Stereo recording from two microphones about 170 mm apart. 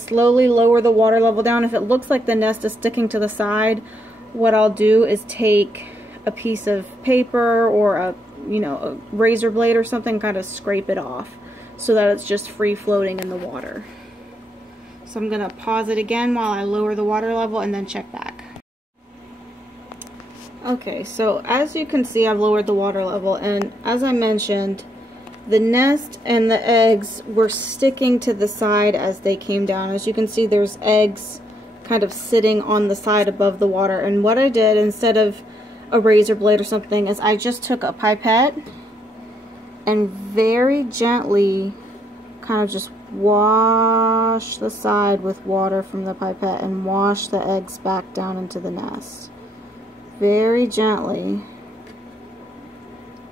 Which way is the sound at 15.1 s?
5° right (ahead or behind).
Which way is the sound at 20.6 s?
20° right (ahead or behind).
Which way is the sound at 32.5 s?
20° right (ahead or behind).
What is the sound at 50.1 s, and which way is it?
Mantra, 15° right (ahead or behind).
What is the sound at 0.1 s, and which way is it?
Speech, 15° right (ahead or behind).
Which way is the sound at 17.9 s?
5° right (ahead or behind).